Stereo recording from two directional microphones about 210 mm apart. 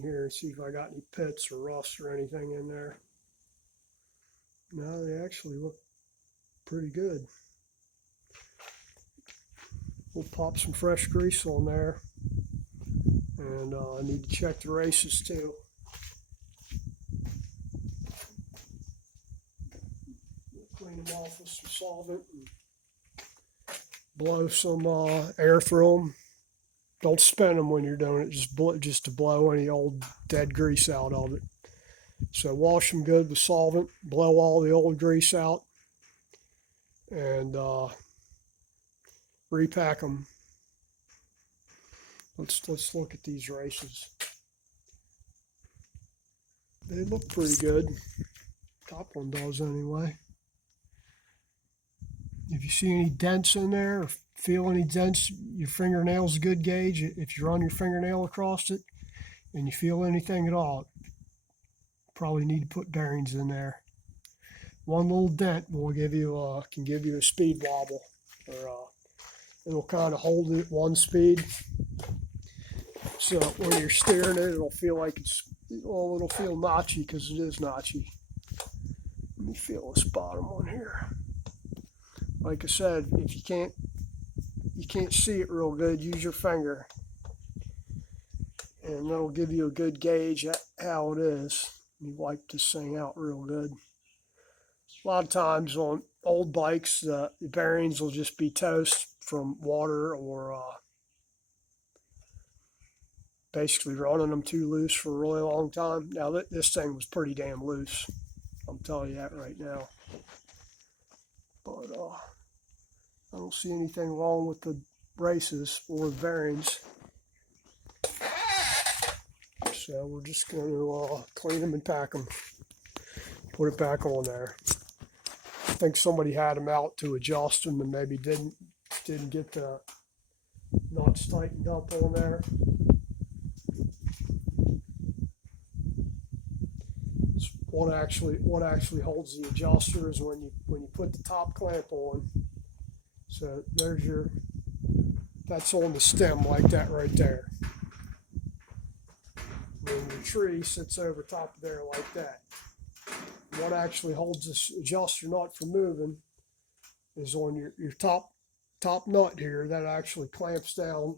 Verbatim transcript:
here and see if I got any pits or rust or anything in there. No, they actually look pretty good. We'll pop some fresh grease on there, and uh, I need to check the races too. We'll clean them off with some solvent and blow some uh, air through them. Don't spin them when you're doing it, just blow, just to blow any old dead grease out of it. So wash them good with solvent, blow all the old grease out, and uh, repack them. Let's let's look at these races. They look pretty good. Top one does anyway. If you see any dents in there, or feel any dents, your fingernail's a good gauge. If you run your fingernail across it and you feel anything at all, probably need to put bearings in there. One little dent will give you uh, can give you a speed wobble, or uh, it'll kind of hold it at one speed. So when you're steering it, it'll feel like it's well, it'll feel notchy because it is notchy. Let me feel this bottom one here. Like I said, if you can't you can't see it real good, use your finger, and that'll give you a good gauge at how it is. Let me wipe this thing out real good. A lot of times on old bikes, uh, the bearings will just be toast from water, or uh, basically running them too loose for a really long time. Now th this thing was pretty damn loose. I'm telling you that right now. But uh, I don't see anything wrong with the races or the bearings. So we're just going to uh, clean them and pack them. Put it back on there. I think somebody had them out to adjust them and maybe didn't didn't get the nuts tightened up on there. What actually what actually holds the adjuster is when you when you put the top clamp on. So there's your that's on the stem like that right there. And the tree sits over top of there like that. What actually holds this adjuster nut from moving is on your, your top top nut here that actually clamps down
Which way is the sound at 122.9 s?
10° right (ahead or behind).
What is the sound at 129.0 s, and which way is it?
Speech, 55° left (ahead or behind).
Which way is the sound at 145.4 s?
50° left (ahead or behind).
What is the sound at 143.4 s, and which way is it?
Speech, 45° left (ahead or behind).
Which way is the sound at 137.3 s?
55° left (ahead or behind).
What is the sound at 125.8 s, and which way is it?
Speech, 15° right (ahead or behind).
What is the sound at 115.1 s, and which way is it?
Speech, 15° right (ahead or behind).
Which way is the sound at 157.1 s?
45° left (ahead or behind).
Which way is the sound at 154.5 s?
40° left (ahead or behind).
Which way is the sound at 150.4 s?
45° left (ahead or behind).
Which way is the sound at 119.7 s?
Centre (ahead or behind).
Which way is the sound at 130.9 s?
40° left (ahead or behind).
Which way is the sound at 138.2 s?
55° left (ahead or behind).